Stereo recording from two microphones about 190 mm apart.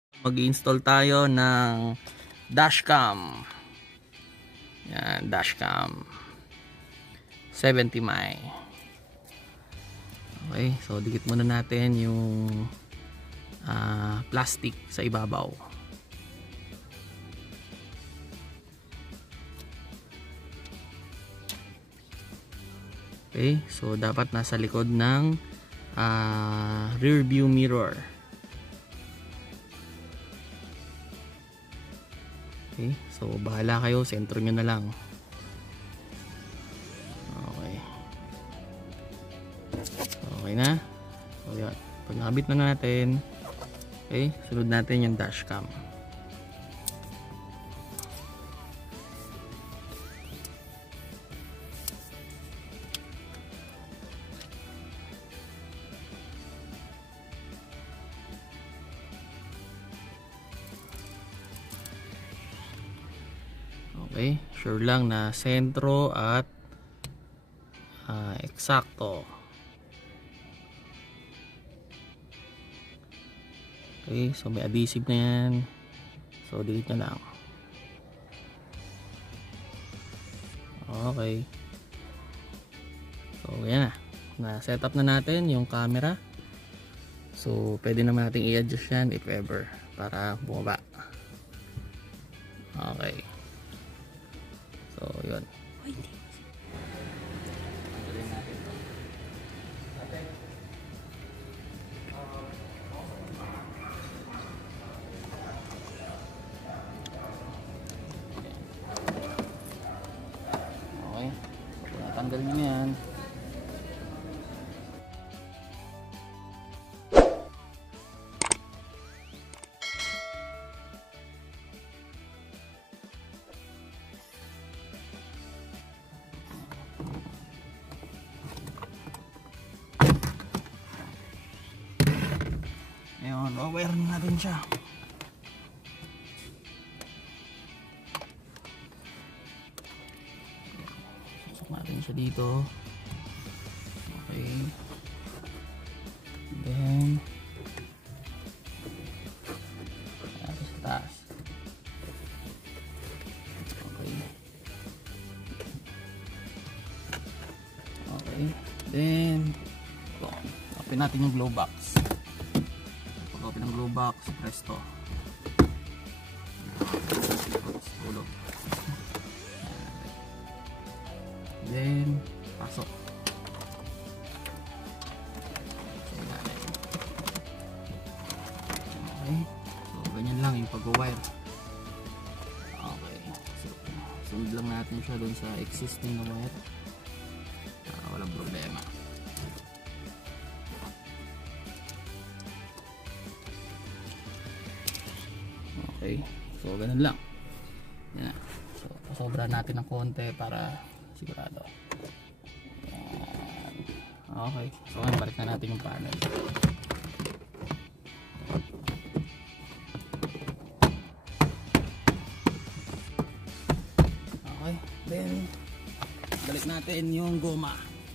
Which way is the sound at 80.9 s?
Centre (ahead or behind).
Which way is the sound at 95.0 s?
20° right (ahead or behind).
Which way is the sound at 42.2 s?
Centre (ahead or behind).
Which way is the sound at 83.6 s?
5° right (ahead or behind).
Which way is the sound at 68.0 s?
Centre (ahead or behind).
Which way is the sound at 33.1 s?
5° right (ahead or behind).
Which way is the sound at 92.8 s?
15° right (ahead or behind).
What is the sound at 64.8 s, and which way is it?
Speech, centre (ahead or behind).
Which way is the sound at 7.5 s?
Centre (ahead or behind).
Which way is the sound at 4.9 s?
Centre (ahead or behind).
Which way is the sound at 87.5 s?
15° right (ahead or behind).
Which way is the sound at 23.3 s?
5° right (ahead or behind).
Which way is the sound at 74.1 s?
Centre (ahead or behind).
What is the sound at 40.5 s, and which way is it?
Music, 5° right (ahead or behind).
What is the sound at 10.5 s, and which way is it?
Speech, centre (ahead or behind).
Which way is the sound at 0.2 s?
5° right (ahead or behind).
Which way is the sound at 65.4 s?
Centre (ahead or behind).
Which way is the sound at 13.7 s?
Centre (ahead or behind).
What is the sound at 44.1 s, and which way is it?
Speech, 5° right (ahead or behind).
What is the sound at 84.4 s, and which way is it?
Speech, 15° right (ahead or behind).